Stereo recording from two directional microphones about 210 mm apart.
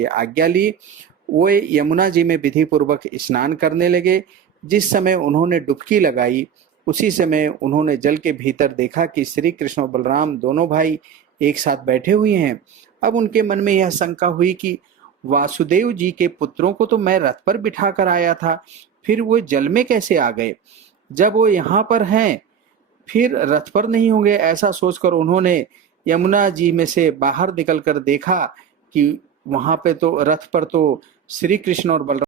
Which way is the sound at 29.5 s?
40° right (ahead or behind).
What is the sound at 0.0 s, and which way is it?
Speech, 45° right (ahead or behind).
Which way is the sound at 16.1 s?
40° right (ahead or behind).